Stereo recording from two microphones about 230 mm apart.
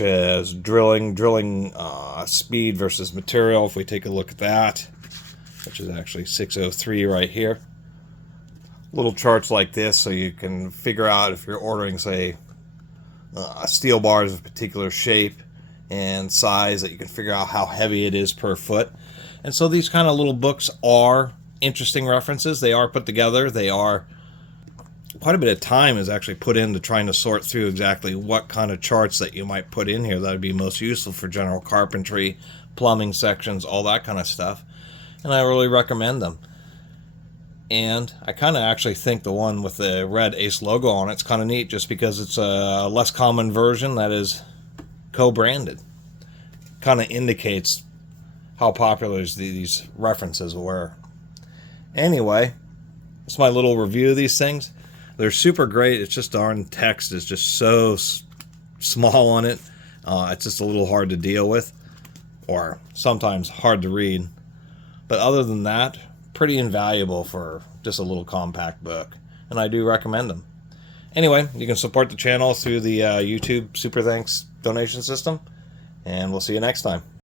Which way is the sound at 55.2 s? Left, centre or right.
Left.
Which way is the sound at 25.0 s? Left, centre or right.
Left.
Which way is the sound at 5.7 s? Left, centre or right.
Left.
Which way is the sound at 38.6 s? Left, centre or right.
Left.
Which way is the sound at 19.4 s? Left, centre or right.
Left.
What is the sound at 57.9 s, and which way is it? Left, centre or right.
Speech, left.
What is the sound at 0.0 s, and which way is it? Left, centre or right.
Speech, centre.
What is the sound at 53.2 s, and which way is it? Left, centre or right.
Speech, left.